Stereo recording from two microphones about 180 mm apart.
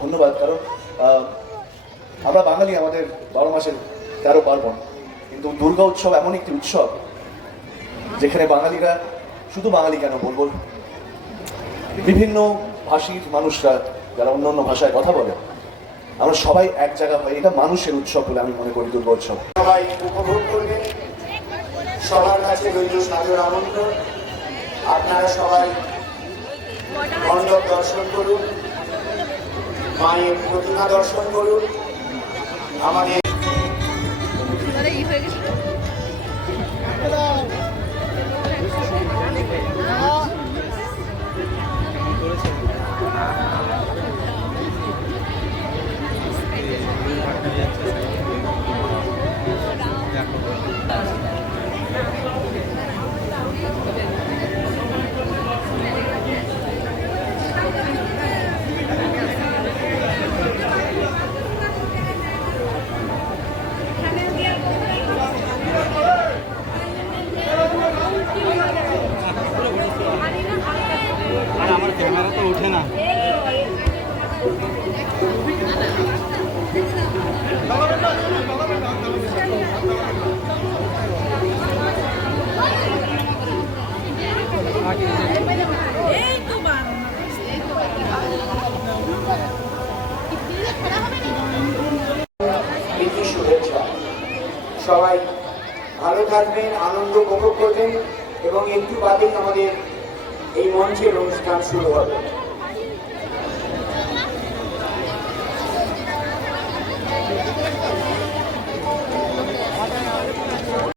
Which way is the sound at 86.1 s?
90° left.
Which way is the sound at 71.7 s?
40° right (ahead or behind).